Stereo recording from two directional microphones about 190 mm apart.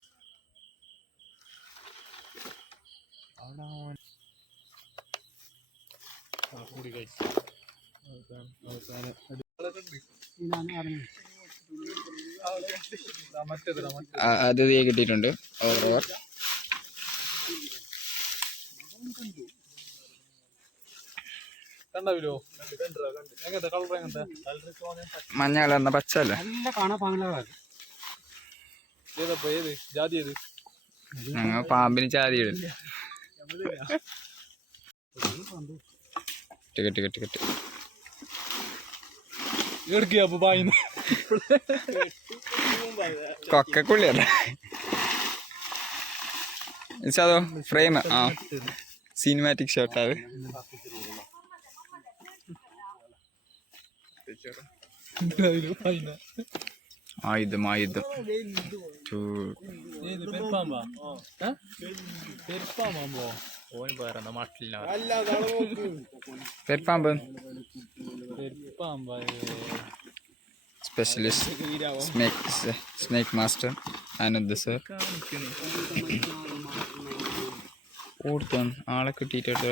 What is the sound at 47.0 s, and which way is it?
Speech, 20° left (ahead or behind).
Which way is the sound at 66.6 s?
5° left (ahead or behind).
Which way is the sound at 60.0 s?
35° right (ahead or behind).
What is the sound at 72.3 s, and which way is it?
Speech, centre (ahead or behind).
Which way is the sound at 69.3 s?
Centre (ahead or behind).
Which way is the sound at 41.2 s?
50° right (ahead or behind).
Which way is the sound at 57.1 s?
5° left (ahead or behind).